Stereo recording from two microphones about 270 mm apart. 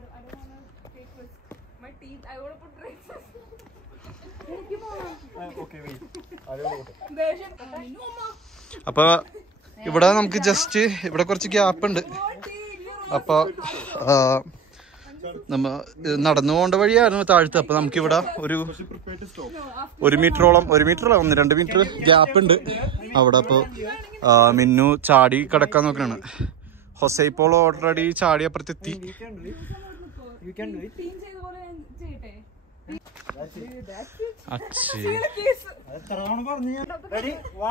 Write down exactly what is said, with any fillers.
I don't want to take risk. My teeth, I want to put braces. Okay, wait. I don't know. No, ma. Appa, ഇവിടെ നമുക്ക് just ഇവിടെ കുറച്ച് gap ഉണ്ട്. അപ്പോൾ നമ്മ നടന്നുകൊണ്ട് വഴിയായിരുന്നു താഴത്ത്. അപ്പോൾ നമുക്കിവിടെ ഒരു ഒരു മീറ്ററോളം ഒരു മീറ്റർ ഒന്ന് രണ്ട് മീറ്റർ ഗ്യാപ്പ് ഉണ്ട് അവിടെ. അപ്പോൾ മിന്നു ചാടി കിടക്കാൻ നോക്കണാണ്. ഹൊസൈ ഇപ്പോൾ ഓൾറെഡി ചാടി അപ്പുറത്തെത്തി.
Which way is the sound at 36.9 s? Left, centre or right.
Centre.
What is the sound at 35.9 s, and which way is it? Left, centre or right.
A man's voice, left.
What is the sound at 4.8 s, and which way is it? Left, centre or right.
A man's voice, centre.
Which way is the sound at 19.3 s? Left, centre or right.
Centre.